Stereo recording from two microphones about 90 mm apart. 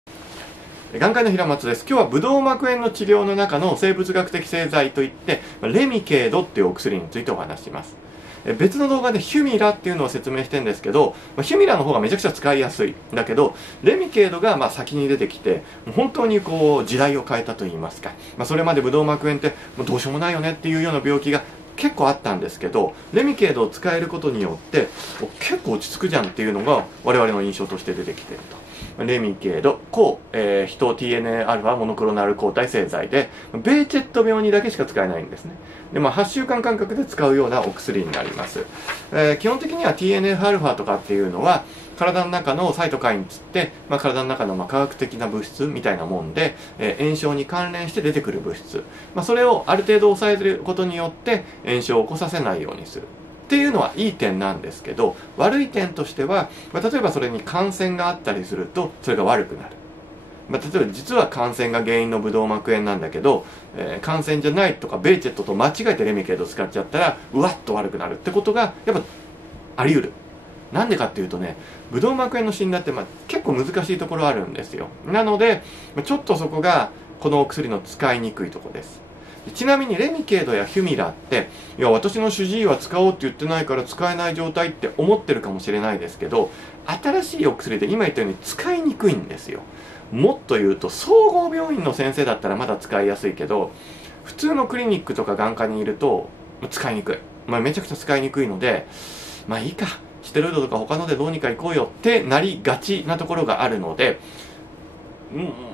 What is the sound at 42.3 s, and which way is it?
Speech, 5° right (ahead or behind).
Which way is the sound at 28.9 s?
20° right (ahead or behind).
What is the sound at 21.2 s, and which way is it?
Speech, 15° right (ahead or behind).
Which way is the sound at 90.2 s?
5° right (ahead or behind).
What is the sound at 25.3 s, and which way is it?
Speech, 10° right (ahead or behind).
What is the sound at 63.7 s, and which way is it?
A man's voice, 10° right (ahead or behind).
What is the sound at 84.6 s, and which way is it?
Speech, 10° right (ahead or behind).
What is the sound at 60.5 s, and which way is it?
Speech, 10° right (ahead or behind).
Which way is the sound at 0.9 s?
10° right (ahead or behind).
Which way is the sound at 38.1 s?
15° left (ahead or behind).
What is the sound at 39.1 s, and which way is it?
Speech, 5° right (ahead or behind).